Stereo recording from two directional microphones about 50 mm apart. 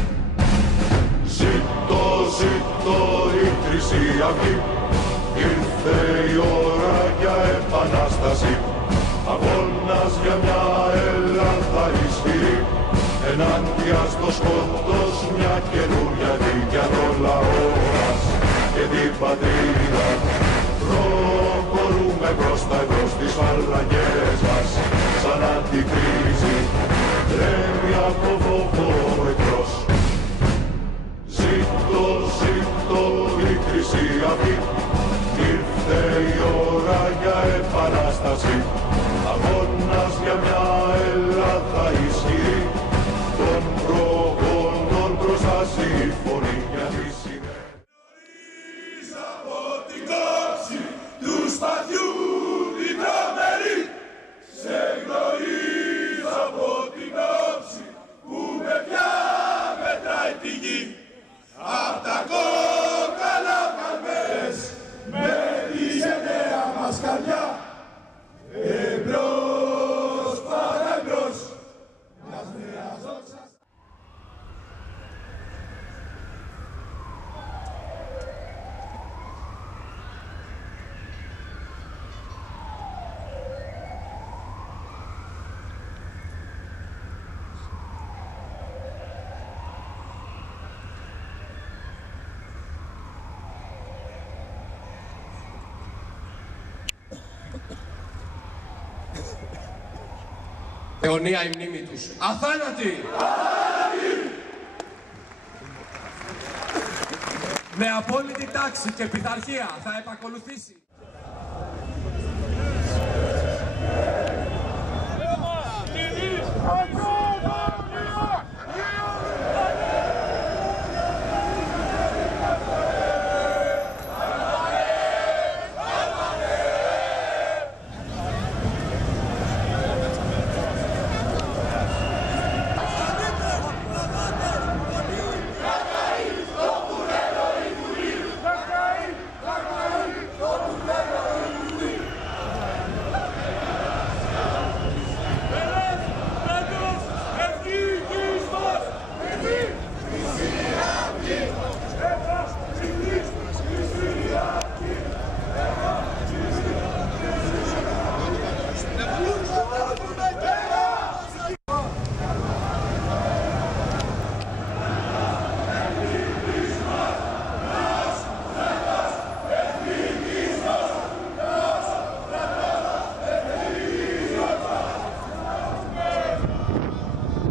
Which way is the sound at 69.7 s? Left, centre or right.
Centre.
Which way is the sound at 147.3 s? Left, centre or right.
Left.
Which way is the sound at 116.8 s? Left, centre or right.
Left.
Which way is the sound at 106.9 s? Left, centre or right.
Left.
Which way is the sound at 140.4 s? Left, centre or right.
Left.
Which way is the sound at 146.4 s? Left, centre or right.
Left.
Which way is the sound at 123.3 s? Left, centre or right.
Left.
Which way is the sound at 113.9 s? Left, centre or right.
Left.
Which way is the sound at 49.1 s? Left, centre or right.
Left.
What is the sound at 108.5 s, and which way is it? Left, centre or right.
A man's voice, left.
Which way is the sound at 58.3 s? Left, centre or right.
Left.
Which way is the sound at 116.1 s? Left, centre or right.
Centre.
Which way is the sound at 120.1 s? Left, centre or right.
Left.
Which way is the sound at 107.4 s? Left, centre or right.
Left.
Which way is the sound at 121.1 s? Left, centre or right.
Centre.